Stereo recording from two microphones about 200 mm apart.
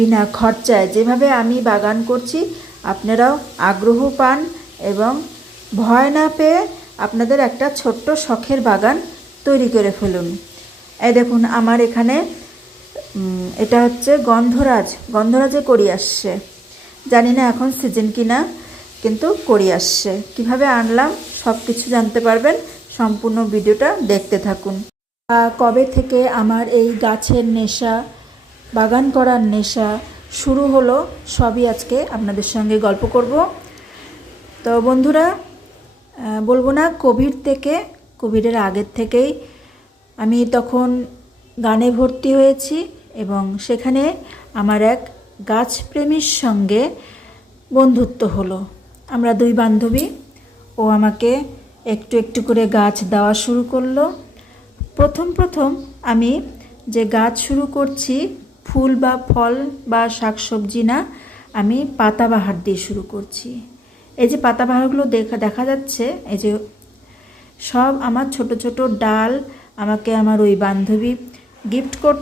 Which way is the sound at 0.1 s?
5° right (ahead or behind).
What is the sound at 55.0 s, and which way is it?
A woman's voice, 10° left (ahead or behind).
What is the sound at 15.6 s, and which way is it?
Speech, 5° left (ahead or behind).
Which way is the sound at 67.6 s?
10° left (ahead or behind).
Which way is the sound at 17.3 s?
5° right (ahead or behind).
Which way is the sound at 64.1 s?
5° left (ahead or behind).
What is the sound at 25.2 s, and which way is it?
A woman's voice, 15° right (ahead or behind).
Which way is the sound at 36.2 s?
5° right (ahead or behind).